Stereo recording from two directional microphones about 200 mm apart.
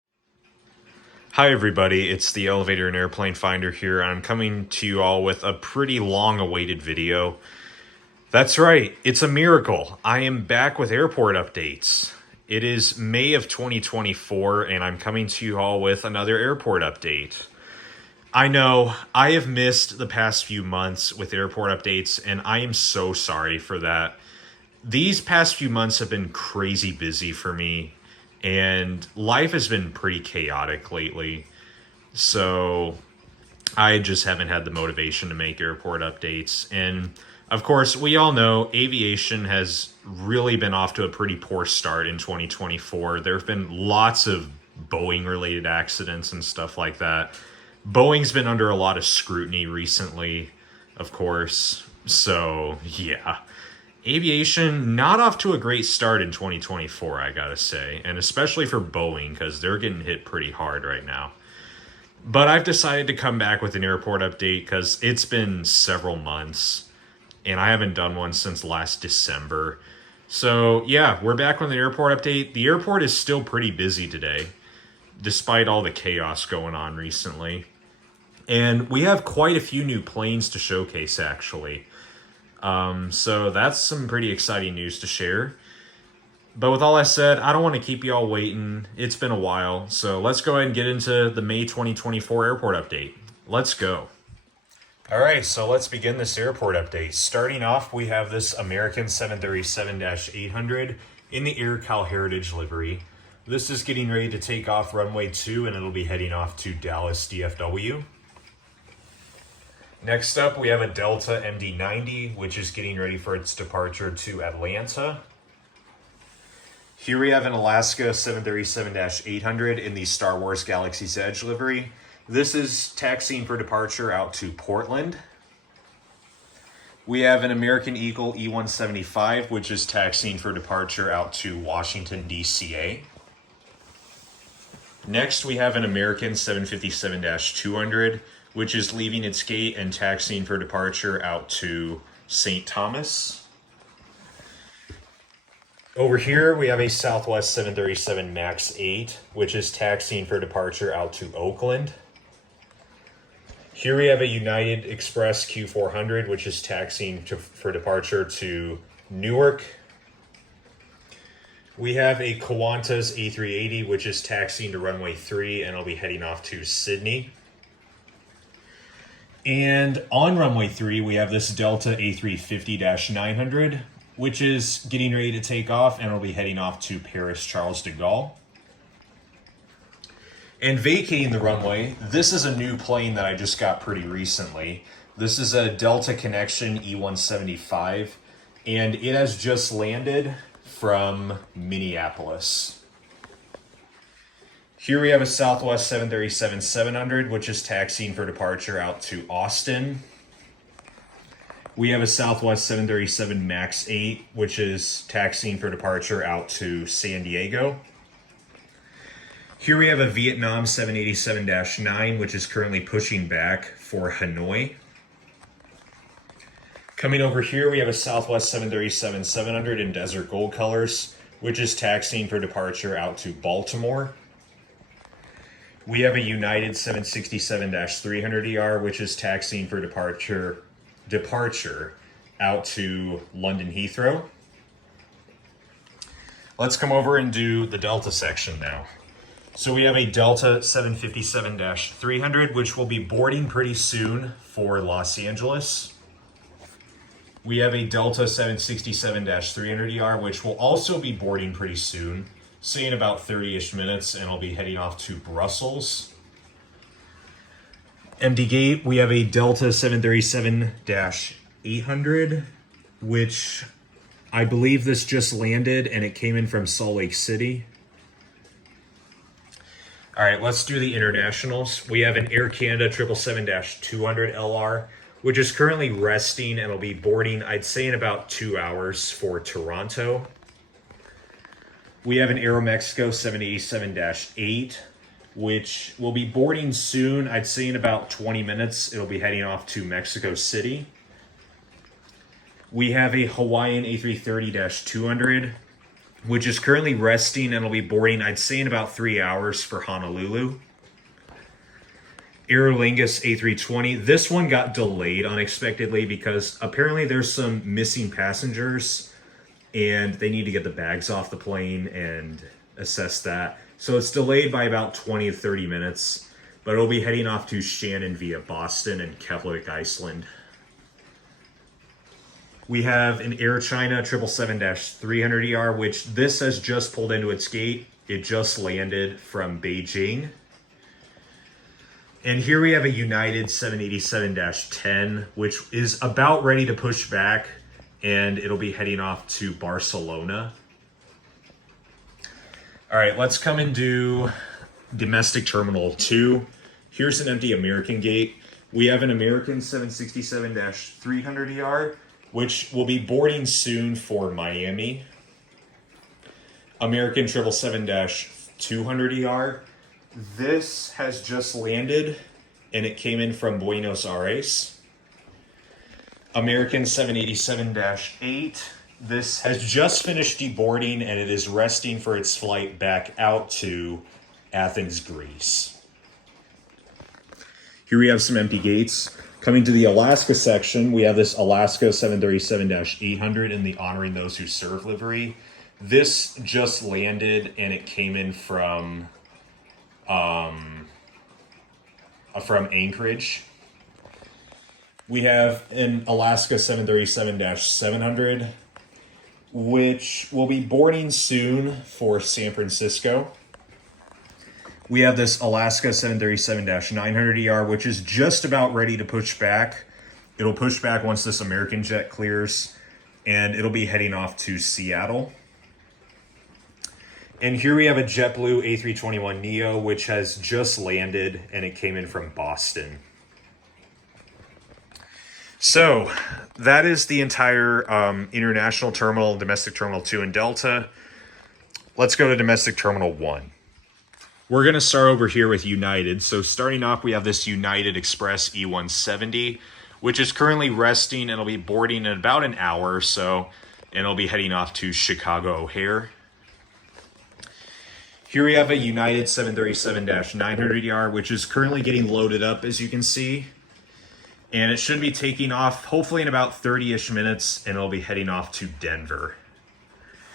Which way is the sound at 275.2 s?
Centre (ahead or behind).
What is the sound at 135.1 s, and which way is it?
Speech, 5° right (ahead or behind).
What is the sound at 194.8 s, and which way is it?
Speech, centre (ahead or behind).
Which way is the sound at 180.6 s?
Centre (ahead or behind).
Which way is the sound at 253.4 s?
5° left (ahead or behind).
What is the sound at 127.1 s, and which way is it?
Speech, centre (ahead or behind).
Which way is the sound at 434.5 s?
Centre (ahead or behind).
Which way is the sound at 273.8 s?
15° right (ahead or behind).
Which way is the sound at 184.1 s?
5° right (ahead or behind).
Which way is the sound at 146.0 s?
5° right (ahead or behind).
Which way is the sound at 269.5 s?
5° right (ahead or behind).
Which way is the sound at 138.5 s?
5° right (ahead or behind).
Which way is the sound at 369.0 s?
Centre (ahead or behind).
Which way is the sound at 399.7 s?
45° right (ahead or behind).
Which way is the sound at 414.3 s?
15° right (ahead or behind).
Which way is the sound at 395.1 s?
30° right (ahead or behind).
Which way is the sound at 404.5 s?
15° right (ahead or behind).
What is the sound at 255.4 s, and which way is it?
Speech, centre (ahead or behind).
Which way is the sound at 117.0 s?
Centre (ahead or behind).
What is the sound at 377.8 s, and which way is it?
Speech, 15° right (ahead or behind).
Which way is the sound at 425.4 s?
Centre (ahead or behind).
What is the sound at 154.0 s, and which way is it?
Speech, 5° right (ahead or behind).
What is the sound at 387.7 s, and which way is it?
Speech, 25° right (ahead or behind).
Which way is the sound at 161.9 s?
Centre (ahead or behind).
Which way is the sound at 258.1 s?
Centre (ahead or behind).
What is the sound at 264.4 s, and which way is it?
Speech, 45° right (ahead or behind).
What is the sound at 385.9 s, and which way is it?
Speech, 25° right (ahead or behind).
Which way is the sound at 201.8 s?
5° right (ahead or behind).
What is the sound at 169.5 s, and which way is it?
Speech, centre (ahead or behind).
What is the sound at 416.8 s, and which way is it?
Speech, 15° right (ahead or behind).